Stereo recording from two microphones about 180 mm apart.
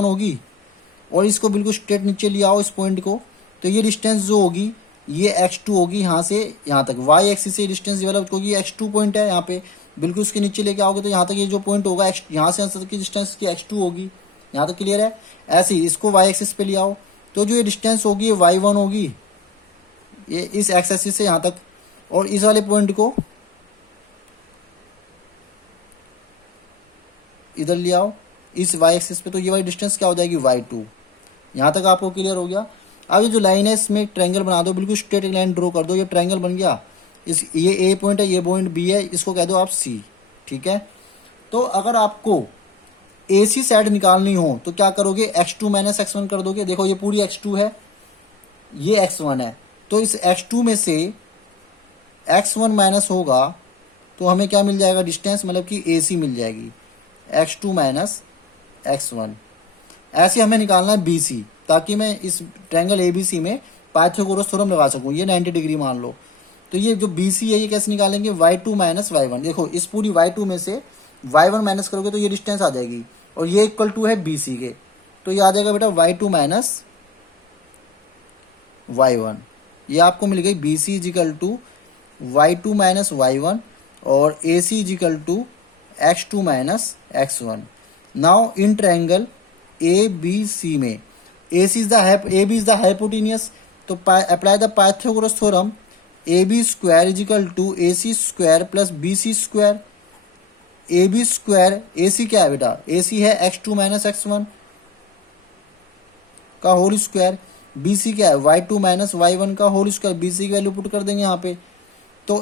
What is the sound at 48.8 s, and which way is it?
Speech, 30° left (ahead or behind).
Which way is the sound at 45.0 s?
40° left (ahead or behind).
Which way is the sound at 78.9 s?
55° left (ahead or behind).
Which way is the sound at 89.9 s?
55° left (ahead or behind).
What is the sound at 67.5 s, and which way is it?
A man's voice, 45° left (ahead or behind).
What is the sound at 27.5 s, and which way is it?
Speech, 50° left (ahead or behind).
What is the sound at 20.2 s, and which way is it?
Speech, 45° left (ahead or behind).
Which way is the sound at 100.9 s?
50° left (ahead or behind).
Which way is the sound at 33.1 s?
45° left (ahead or behind).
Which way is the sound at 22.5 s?
50° left (ahead or behind).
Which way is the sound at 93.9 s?
50° left (ahead or behind).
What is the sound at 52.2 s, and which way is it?
Speech, 45° left (ahead or behind).